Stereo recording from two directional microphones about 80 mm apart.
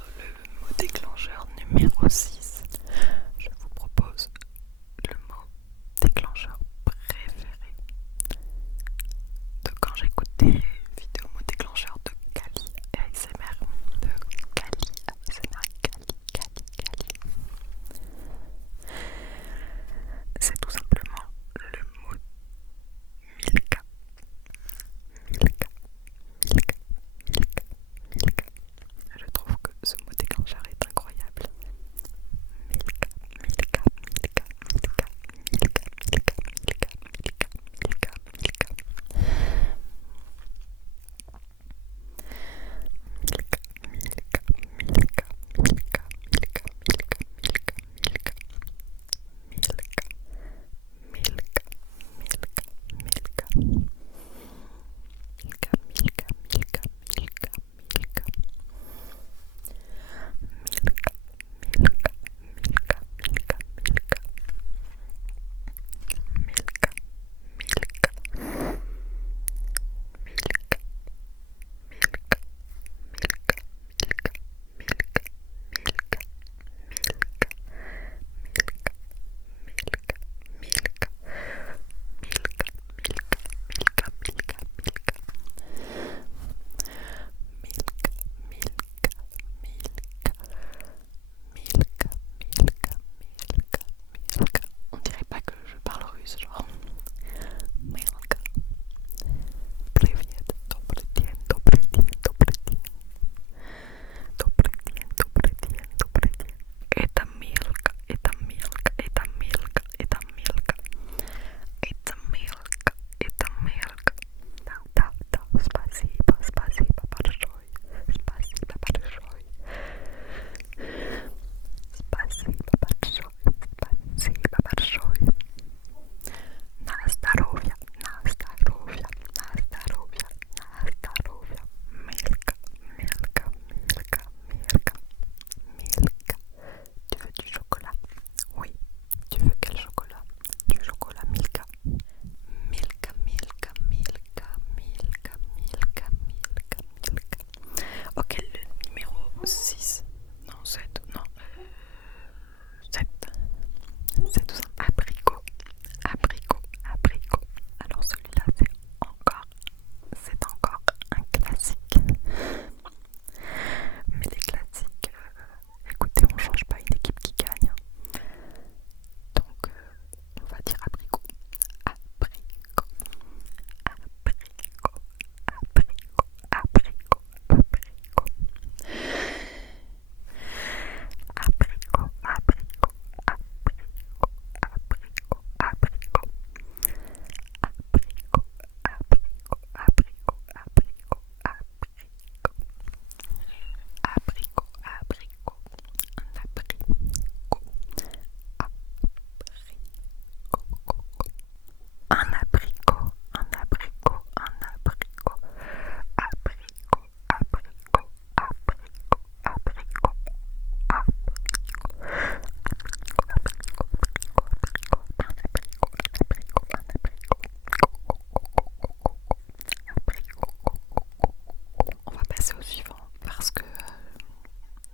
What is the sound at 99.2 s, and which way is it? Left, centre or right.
Squish, left.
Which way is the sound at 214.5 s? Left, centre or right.
Centre.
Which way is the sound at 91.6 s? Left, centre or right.
Left.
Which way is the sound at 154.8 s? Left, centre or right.
Centre.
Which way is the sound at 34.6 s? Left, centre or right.
Centre.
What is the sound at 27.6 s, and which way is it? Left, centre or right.
Stomach rumble, left.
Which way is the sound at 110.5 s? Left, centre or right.
Centre.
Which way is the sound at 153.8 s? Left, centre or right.
Left.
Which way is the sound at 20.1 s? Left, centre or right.
Right.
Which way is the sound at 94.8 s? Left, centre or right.
Right.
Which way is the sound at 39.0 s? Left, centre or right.
Centre.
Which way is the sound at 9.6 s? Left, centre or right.
Left.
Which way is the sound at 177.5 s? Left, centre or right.
Right.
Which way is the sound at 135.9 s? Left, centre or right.
Left.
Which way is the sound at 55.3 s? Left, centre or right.
Left.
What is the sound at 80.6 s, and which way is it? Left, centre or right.
Crunch, centre.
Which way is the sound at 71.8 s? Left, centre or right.
Centre.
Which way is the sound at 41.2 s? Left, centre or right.
Right.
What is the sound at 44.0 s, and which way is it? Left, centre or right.
Chewing, right.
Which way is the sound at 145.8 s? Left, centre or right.
Centre.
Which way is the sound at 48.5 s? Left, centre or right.
Centre.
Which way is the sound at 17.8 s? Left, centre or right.
Right.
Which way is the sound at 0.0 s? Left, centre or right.
Right.